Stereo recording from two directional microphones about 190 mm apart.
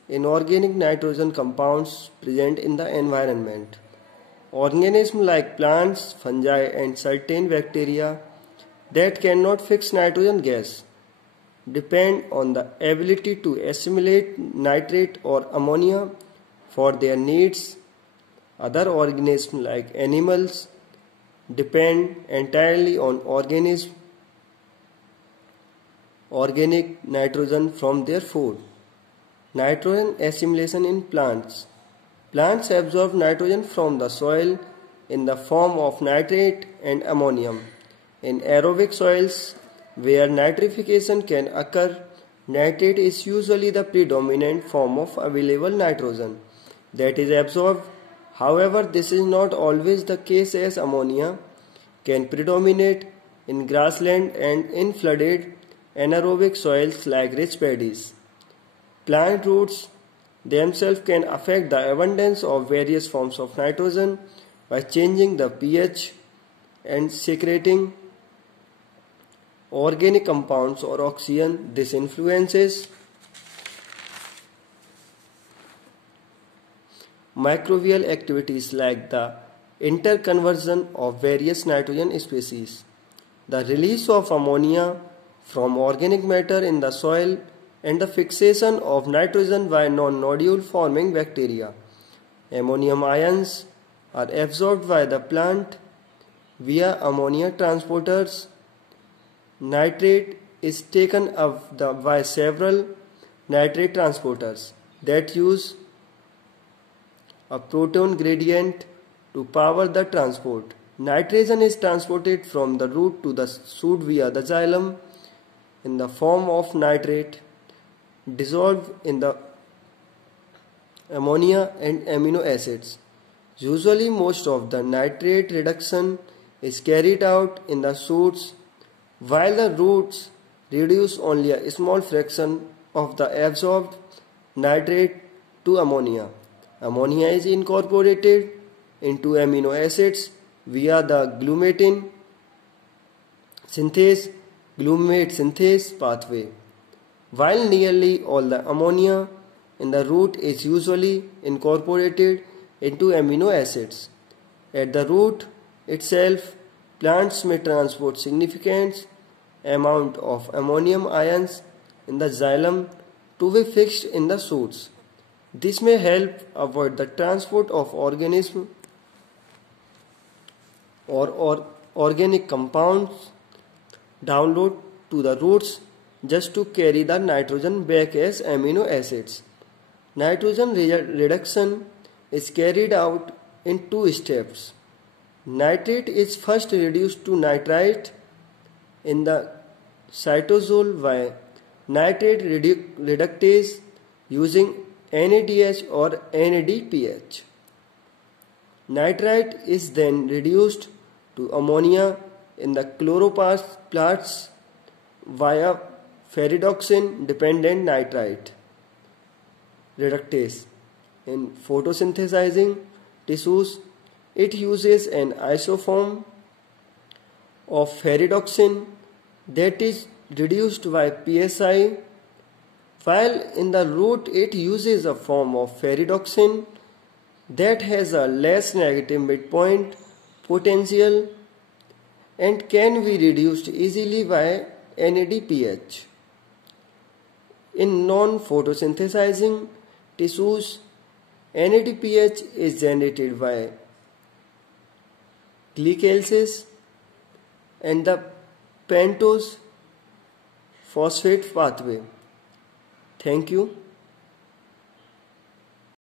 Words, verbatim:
Inorganic nitrogen compounds present in the environment. Organisms like plants, fungi and certain bacteria that cannot fix nitrogen gas depend on the ability to assimilate nitrate or ammonia for their needs. Other organisms like animals depend entirely on organism, organic nitrogen from their food. Nitrogen assimilation in plants. Plants absorb nitrogen from the soil in the form of nitrate and ammonium. In aerobic soils, where nitrification can occur, nitrate is usually the predominant form of available nitrogen that is absorbed. However, this is not always the case, as ammonia can predominate in grassland and in flooded anaerobic soils like rich paddies. Plant roots themselves can affect the abundance of various forms of nitrogen by changing the pH and secreting organic compounds or oxygen. This influences microbial activities like the interconversion of various nitrogen species. The release of ammonia from organic matter in the soil and the fixation of nitrogen by non-nodule forming bacteria. Ammonium ions are absorbed by the plant via ammonia transporters. Nitrate is taken up the, by several nitrate transporters that use a proton gradient to power the transport. Nitrogen is transported from the root to the shoot via the xylem in the form of nitrate dissolved in the ammonia and amino acids. Usually most of the nitrate reduction is carried out in the shoots, while the roots reduce only a small fraction of the absorbed nitrate to ammonia. Ammonia is incorporated into amino acids via the glutamate synthase, glutamate synthase pathway. While nearly all the ammonia in the root is usually incorporated into amino acids, at the root itself, plants may transport significant amount of ammonium ions in the xylem to be fixed in the shoots. This may help avoid the transport of organism or, or organic compounds download to the roots just to carry the nitrogen back as amino acids. Nitrogen re reduction is carried out in two steps. Nitrate is first reduced to nitrite in the cytosol by nitrate redu reductase using N A D H or N A D P H. Nitrite is then reduced to ammonia in the chloroplasts via ferredoxin dependent nitrite reductase. In photosynthesizing tissues, it uses an isoform of ferredoxin that is reduced by P S I, while in the root it uses a form of ferredoxin that has a less negative midpoint potential and can be reduced easily by N A D P H. In non-photosynthesizing tissues, N A D P H is generated by glycalysis and the pentose phosphate pathway. Thank you.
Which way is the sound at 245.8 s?
25° left (ahead or behind).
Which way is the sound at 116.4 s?
25° left (ahead or behind).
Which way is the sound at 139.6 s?
25° left (ahead or behind).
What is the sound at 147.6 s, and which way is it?
Speech, 25° left (ahead or behind).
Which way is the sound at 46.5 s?
25° left (ahead or behind).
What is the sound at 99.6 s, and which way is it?
A man's voice, 25° left (ahead or behind).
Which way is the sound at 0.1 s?
25° left (ahead or behind).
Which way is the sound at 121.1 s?
25° left (ahead or behind).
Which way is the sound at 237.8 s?
25° left (ahead or behind).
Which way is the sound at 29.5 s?
25° left (ahead or behind).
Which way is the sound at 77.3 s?
25° left (ahead or behind).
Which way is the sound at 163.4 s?
25° left (ahead or behind).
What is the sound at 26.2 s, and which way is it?
A man's voice, 25° left (ahead or behind).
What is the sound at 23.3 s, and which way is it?
A man's voice, 25° left (ahead or behind).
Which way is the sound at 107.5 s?
25° left (ahead or behind).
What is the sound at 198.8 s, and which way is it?
A man's voice, 25° left (ahead or behind).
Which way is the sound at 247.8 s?
25° left (ahead or behind).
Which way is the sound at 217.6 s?
30° left (ahead or behind).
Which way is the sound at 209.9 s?
25° left (ahead or behind).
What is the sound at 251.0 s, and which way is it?
Speech, 25° left (ahead or behind).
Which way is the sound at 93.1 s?
25° left (ahead or behind).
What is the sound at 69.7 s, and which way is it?
Speech, 25° left (ahead or behind).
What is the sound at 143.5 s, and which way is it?
Speech, 25° left (ahead or behind).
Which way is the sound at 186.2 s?
25° left (ahead or behind).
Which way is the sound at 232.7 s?
25° left (ahead or behind).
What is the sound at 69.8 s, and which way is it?
A man's voice, 30° left (ahead or behind).